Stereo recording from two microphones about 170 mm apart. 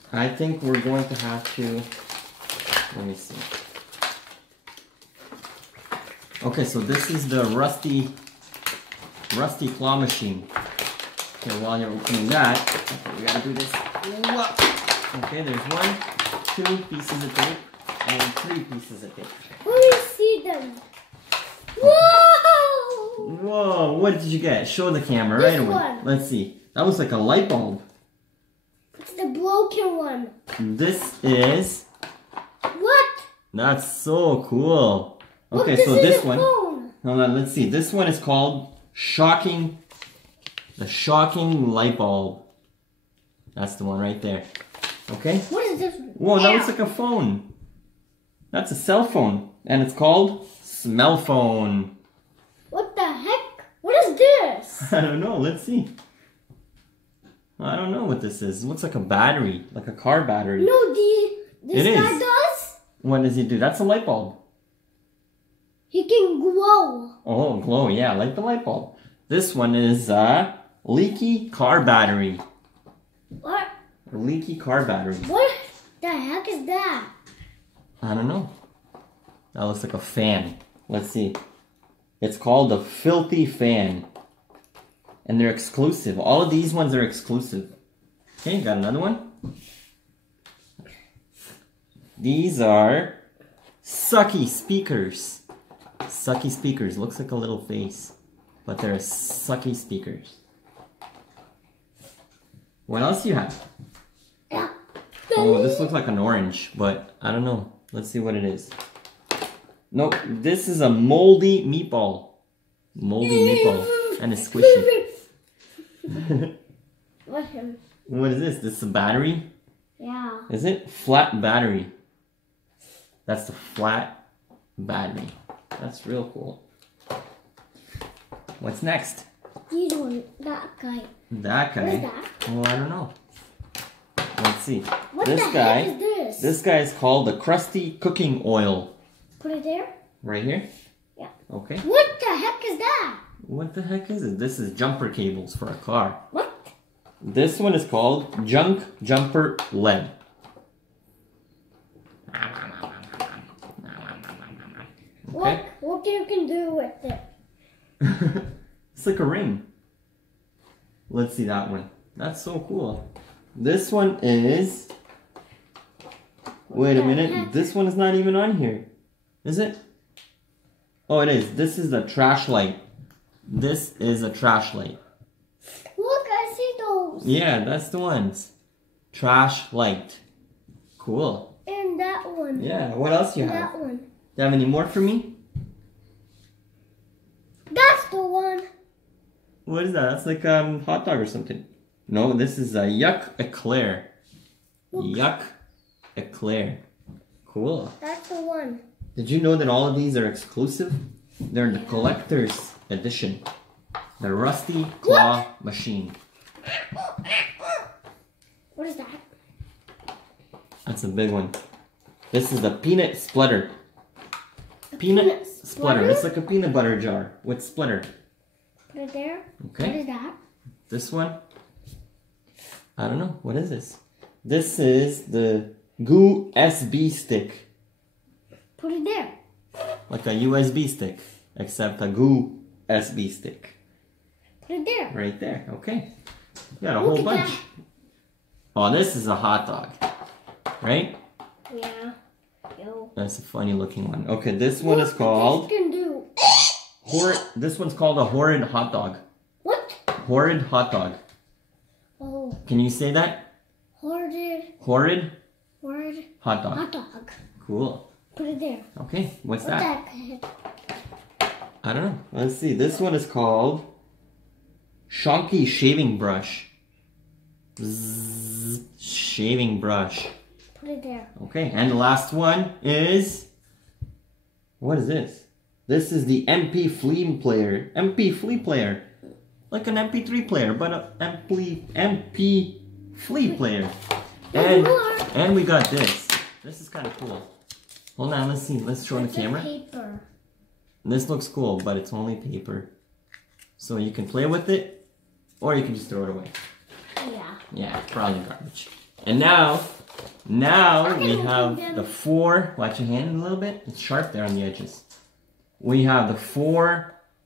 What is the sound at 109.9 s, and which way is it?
Speech, 25° right (ahead or behind).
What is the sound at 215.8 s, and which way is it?
Speech, 20° right (ahead or behind).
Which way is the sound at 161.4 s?
25° right (ahead or behind).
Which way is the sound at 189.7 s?
25° right (ahead or behind).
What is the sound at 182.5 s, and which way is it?
Speech, 20° right (ahead or behind).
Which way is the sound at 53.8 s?
20° left (ahead or behind).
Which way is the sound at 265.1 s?
25° right (ahead or behind).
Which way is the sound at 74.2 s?
15° right (ahead or behind).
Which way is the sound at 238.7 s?
25° right (ahead or behind).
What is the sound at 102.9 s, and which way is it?
Speech, 20° right (ahead or behind).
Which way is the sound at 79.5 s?
20° right (ahead or behind).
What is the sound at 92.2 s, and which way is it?
Speech, 20° right (ahead or behind).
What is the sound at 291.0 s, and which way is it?
Speech, 25° right (ahead or behind).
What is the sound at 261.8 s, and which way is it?
Speech, 30° right (ahead or behind).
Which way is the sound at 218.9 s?
15° left (ahead or behind).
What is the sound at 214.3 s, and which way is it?
Dog, 35° left (ahead or behind).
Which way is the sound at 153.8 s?
20° right (ahead or behind).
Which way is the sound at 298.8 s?
30° right (ahead or behind).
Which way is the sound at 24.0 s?
15° right (ahead or behind).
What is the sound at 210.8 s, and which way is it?
Speech, 25° right (ahead or behind).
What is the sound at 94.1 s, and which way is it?
Speech, 20° right (ahead or behind).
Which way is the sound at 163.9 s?
25° right (ahead or behind).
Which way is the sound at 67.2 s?
15° right (ahead or behind).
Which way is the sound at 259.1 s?
20° right (ahead or behind).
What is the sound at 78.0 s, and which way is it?
Speech, 25° right (ahead or behind).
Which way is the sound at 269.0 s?
25° right (ahead or behind).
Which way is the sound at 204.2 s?
20° right (ahead or behind).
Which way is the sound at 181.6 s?
5° right (ahead or behind).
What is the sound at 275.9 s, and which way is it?
Speech, 25° right (ahead or behind).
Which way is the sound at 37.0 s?
25° right (ahead or behind).